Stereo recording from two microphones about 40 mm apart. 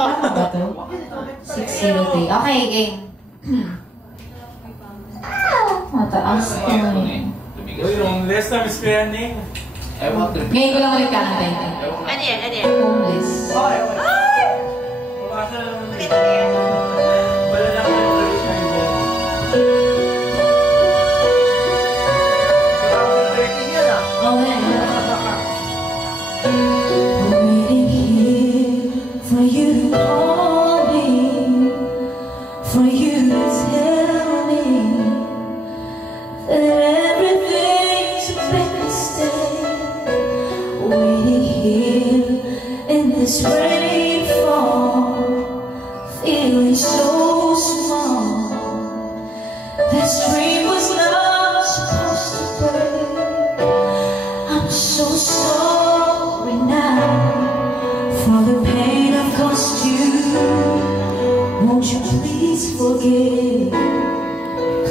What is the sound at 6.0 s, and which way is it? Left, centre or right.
A woman's voice, left.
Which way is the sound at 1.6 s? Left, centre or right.
Left.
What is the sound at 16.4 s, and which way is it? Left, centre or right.
Music, left.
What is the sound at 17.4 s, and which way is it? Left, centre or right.
Music, left.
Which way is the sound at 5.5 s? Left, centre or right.
Left.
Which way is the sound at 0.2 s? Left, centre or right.
Centre.